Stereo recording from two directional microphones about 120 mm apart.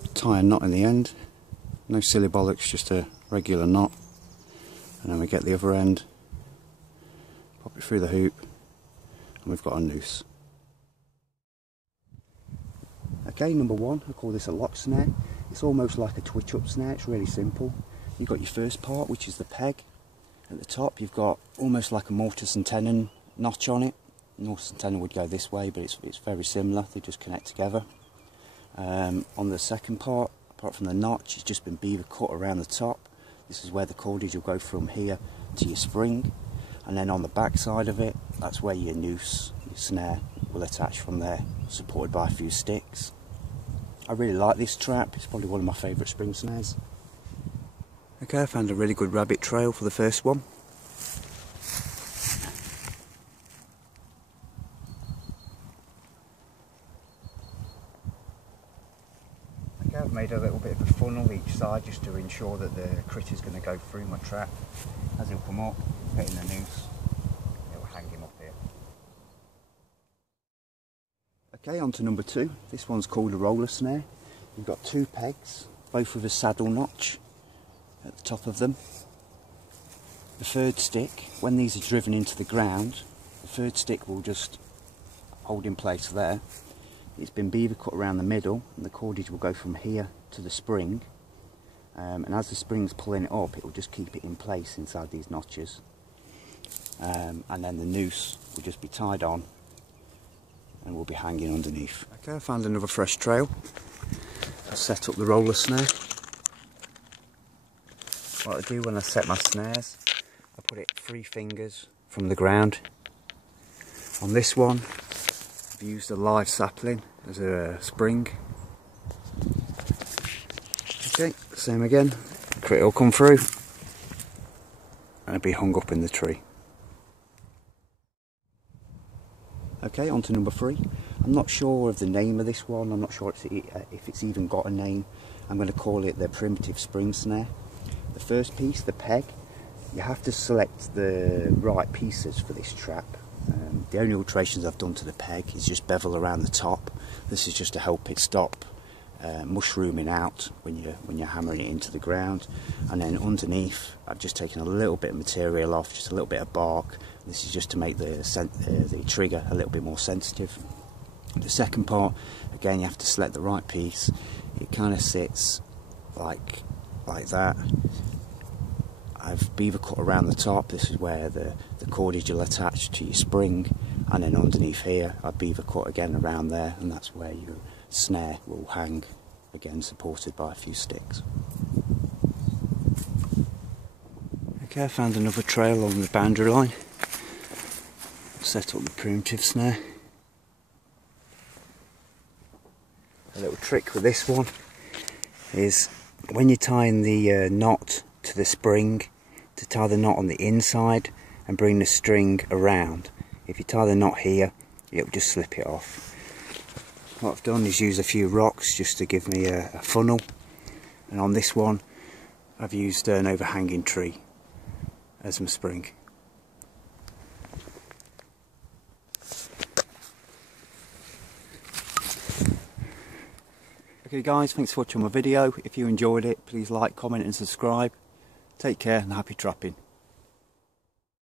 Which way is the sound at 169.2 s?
40° right (ahead or behind).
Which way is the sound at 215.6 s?
Centre (ahead or behind).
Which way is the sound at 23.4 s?
45° right (ahead or behind).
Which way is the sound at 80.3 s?
55° right (ahead or behind).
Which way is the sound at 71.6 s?
45° right (ahead or behind).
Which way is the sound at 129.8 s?
55° right (ahead or behind).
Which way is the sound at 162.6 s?
40° right (ahead or behind).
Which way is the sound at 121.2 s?
Centre (ahead or behind).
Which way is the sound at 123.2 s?
20° right (ahead or behind).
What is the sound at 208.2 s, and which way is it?
Speech, centre (ahead or behind).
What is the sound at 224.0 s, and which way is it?
Speech, 15° right (ahead or behind).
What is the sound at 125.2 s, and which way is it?
Speech, centre (ahead or behind).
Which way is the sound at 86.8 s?
40° right (ahead or behind).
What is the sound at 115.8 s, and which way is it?
Speech, centre (ahead or behind).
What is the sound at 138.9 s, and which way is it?
Speech, 30° right (ahead or behind).